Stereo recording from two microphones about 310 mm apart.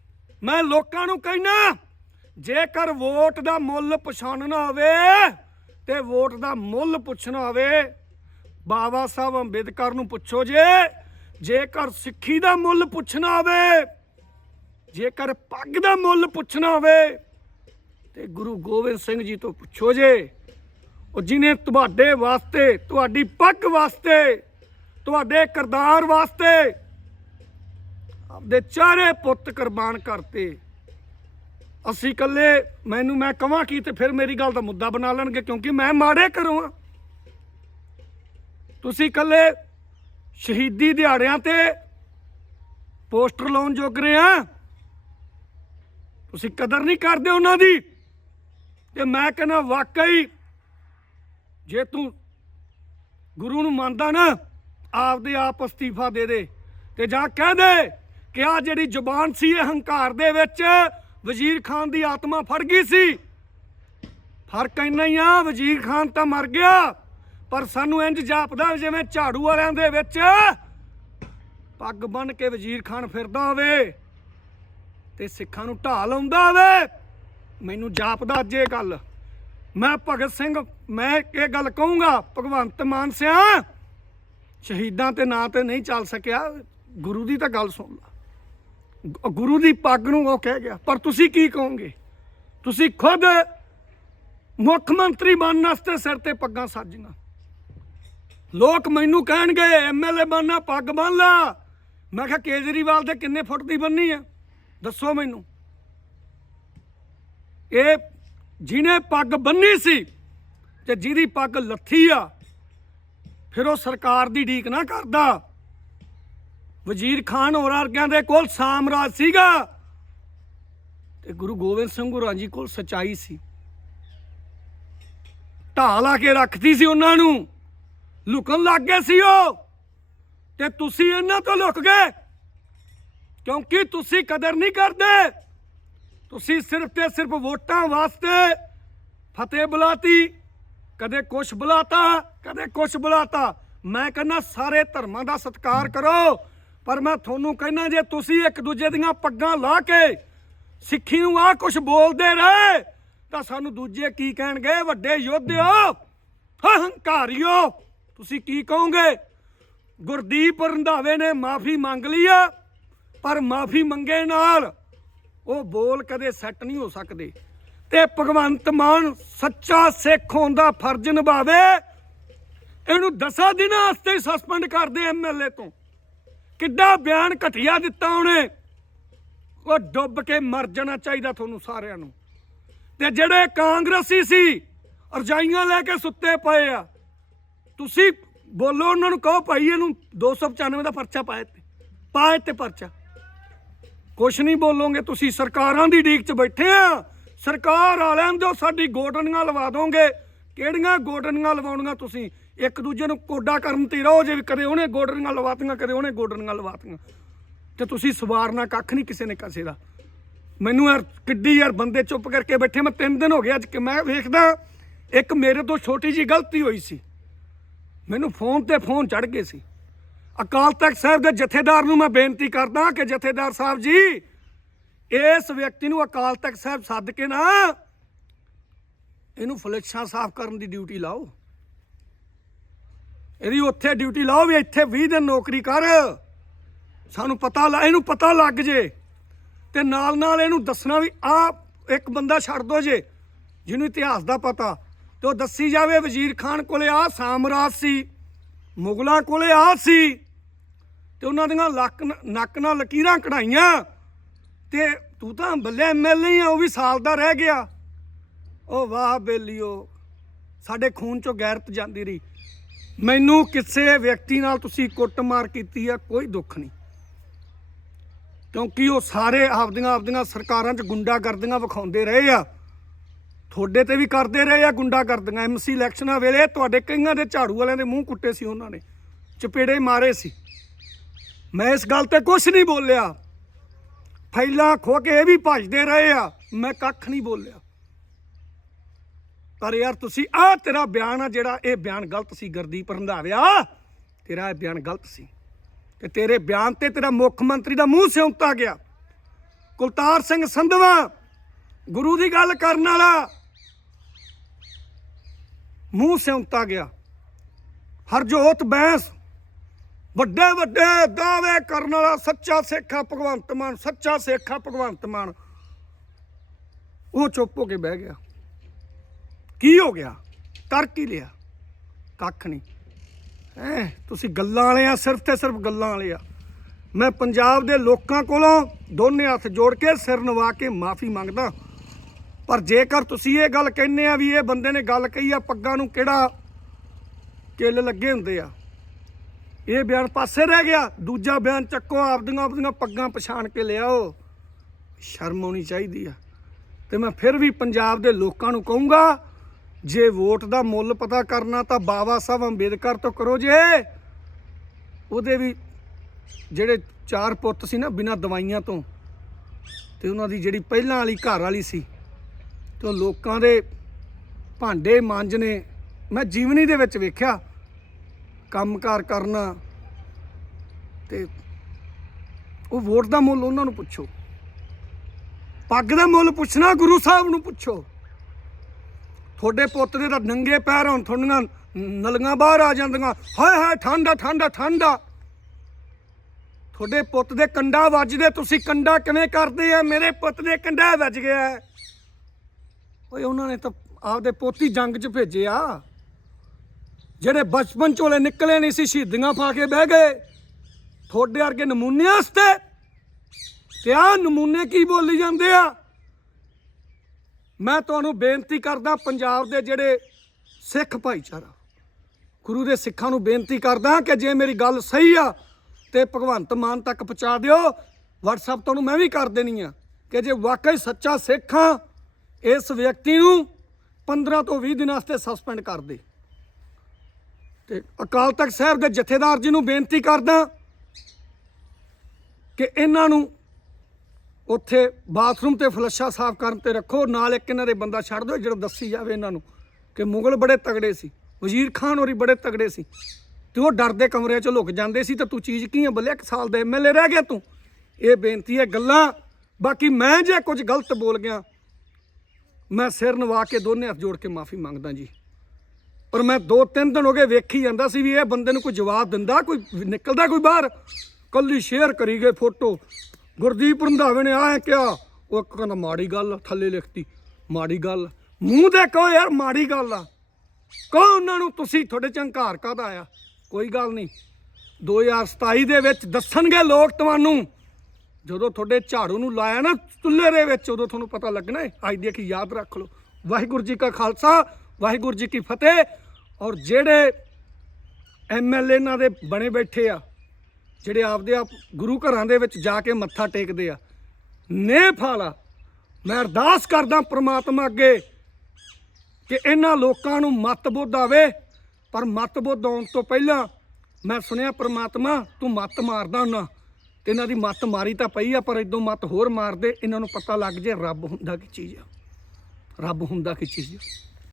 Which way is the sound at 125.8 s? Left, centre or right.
Centre.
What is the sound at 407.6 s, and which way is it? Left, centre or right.
Speech, centre.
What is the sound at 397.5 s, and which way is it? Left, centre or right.
Speech, centre.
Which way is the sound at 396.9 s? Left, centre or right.
Centre.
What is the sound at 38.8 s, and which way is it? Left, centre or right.
Speech, centre.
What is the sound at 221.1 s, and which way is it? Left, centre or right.
Speech, centre.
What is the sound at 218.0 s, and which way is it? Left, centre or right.
A man's voice, centre.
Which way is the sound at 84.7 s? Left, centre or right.
Centre.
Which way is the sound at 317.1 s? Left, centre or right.
Centre.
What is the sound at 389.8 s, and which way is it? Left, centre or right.
Speech, centre.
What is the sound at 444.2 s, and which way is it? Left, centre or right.
Speech, centre.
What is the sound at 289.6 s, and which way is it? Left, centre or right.
A man's voice, centre.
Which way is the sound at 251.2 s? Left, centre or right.
Centre.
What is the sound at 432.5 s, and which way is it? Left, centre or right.
A man's voice, centre.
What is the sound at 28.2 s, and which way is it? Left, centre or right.
Speech, centre.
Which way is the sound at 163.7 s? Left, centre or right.
Centre.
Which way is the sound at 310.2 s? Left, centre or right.
Centre.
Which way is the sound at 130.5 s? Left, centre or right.
Centre.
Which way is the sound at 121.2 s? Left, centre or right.
Centre.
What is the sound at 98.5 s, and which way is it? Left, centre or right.
A man's voice, centre.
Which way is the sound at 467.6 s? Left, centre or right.
Centre.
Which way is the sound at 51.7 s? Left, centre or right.
Centre.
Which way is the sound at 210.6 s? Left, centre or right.
Centre.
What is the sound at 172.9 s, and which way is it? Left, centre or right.
A man's voice, centre.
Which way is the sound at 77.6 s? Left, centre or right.
Centre.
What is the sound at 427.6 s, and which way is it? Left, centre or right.
A man's voice, centre.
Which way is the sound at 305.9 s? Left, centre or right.
Centre.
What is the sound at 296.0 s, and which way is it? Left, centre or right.
A man's voice, centre.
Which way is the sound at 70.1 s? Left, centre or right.
Centre.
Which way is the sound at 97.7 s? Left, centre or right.
Left.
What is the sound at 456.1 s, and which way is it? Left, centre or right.
Speech, centre.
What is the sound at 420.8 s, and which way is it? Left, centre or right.
A man's voice, centre.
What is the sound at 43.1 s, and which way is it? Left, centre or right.
Speech, centre.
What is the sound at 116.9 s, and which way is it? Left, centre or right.
Speech, centre.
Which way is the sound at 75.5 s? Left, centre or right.
Centre.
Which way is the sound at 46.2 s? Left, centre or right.
Centre.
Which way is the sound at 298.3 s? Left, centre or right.
Centre.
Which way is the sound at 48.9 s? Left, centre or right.
Centre.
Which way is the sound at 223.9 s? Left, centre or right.
Centre.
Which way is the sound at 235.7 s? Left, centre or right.
Centre.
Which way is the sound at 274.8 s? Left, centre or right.
Centre.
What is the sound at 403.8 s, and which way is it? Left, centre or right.
Speech, centre.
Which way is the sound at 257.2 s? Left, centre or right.
Centre.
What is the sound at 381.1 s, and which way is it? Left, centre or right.
A man's voice, centre.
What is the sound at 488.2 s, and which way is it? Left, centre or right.
Speech, centre.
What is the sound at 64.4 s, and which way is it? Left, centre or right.
Speech, centre.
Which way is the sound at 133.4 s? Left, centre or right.
Centre.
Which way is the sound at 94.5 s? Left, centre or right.
Centre.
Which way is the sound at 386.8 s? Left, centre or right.
Centre.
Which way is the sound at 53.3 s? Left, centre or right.
Centre.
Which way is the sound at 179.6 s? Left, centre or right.
Centre.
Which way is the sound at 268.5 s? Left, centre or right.
Centre.